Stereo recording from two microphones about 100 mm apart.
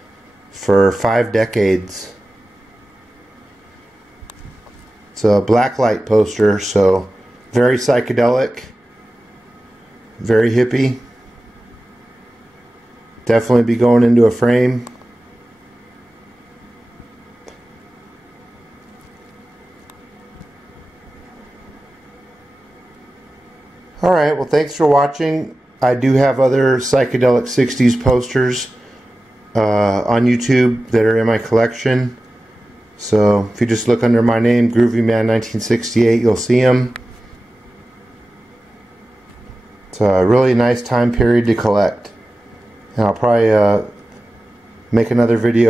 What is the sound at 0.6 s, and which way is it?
Speech, centre (ahead or behind).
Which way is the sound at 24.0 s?
Centre (ahead or behind).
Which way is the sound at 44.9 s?
5° right (ahead or behind).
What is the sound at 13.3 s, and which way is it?
Speech, centre (ahead or behind).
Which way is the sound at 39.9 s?
5° right (ahead or behind).